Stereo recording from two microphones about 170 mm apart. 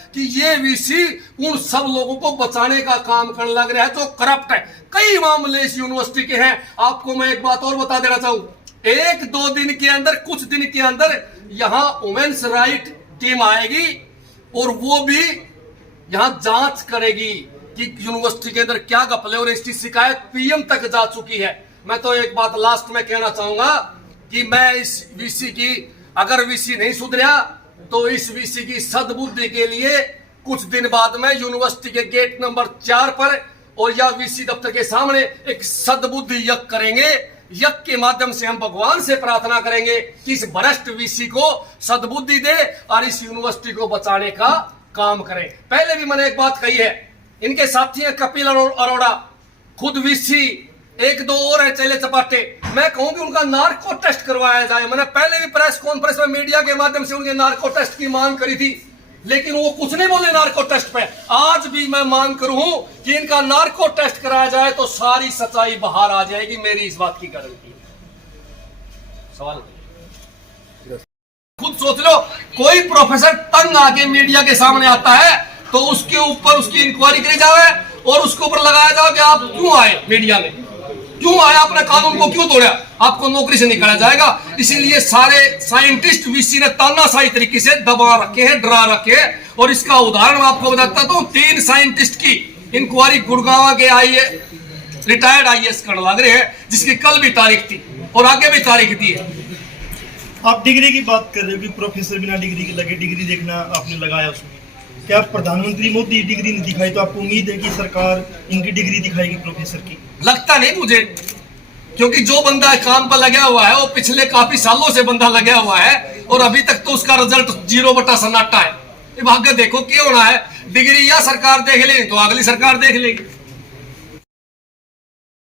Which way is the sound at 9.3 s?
10° right (ahead or behind).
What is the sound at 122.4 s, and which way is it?
A man's voice, 5° right (ahead or behind).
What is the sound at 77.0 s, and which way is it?
A man's voice, 20° right (ahead or behind).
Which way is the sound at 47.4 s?
10° right (ahead or behind).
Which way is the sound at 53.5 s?
15° right (ahead or behind).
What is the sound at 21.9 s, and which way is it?
A man's voice, 15° right (ahead or behind).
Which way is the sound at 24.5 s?
10° right (ahead or behind).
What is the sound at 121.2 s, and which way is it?
A man's voice, 20° right (ahead or behind).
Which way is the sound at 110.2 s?
15° right (ahead or behind).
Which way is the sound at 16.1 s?
10° right (ahead or behind).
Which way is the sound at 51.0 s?
10° right (ahead or behind).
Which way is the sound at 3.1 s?
15° right (ahead or behind).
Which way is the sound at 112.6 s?
15° right (ahead or behind).